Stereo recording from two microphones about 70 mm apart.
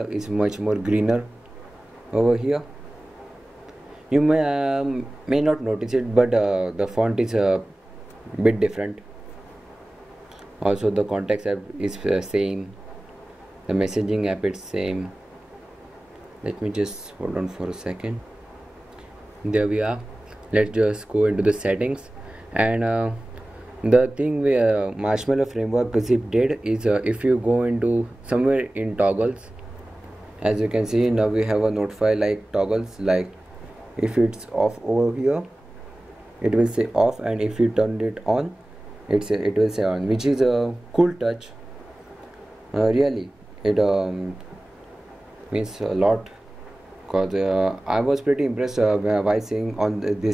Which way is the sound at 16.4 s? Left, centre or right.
Centre.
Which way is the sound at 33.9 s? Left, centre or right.
Centre.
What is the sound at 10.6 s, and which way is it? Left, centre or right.
Speech, centre.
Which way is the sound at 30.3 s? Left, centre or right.
Centre.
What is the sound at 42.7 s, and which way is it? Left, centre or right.
Speech, centre.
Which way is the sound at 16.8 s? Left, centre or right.
Centre.